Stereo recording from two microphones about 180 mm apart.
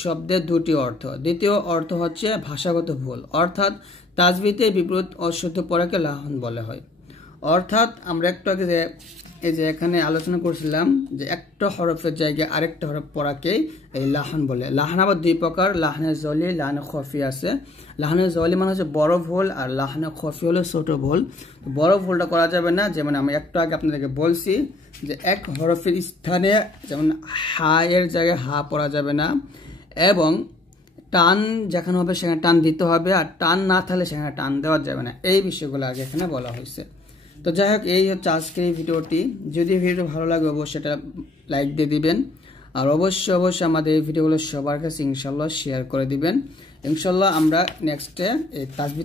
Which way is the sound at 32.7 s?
20° left (ahead or behind).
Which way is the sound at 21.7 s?
20° left (ahead or behind).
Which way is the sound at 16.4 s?
15° left (ahead or behind).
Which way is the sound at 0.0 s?
30° left (ahead or behind).